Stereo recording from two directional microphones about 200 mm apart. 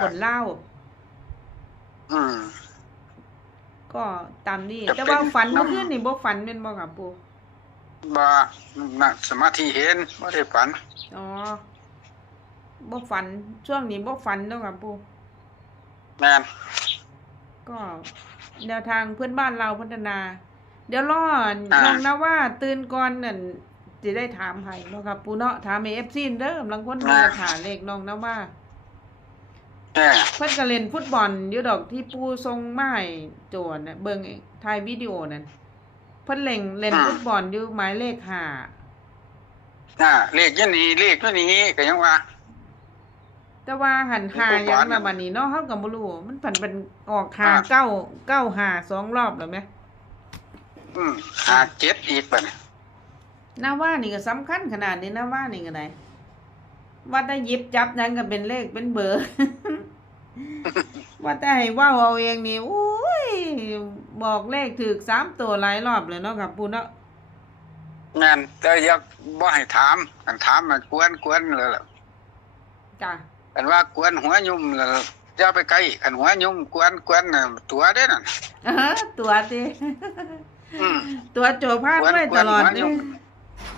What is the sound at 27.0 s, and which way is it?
A man's voice, 65° left (ahead or behind).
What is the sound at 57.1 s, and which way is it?
A woman's voice, 5° left (ahead or behind).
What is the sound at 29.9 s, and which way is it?
A man's voice, 65° left (ahead or behind).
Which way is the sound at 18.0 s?
65° left (ahead or behind).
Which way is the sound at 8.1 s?
65° left (ahead or behind).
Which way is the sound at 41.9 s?
65° left (ahead or behind).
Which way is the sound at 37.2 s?
5° left (ahead or behind).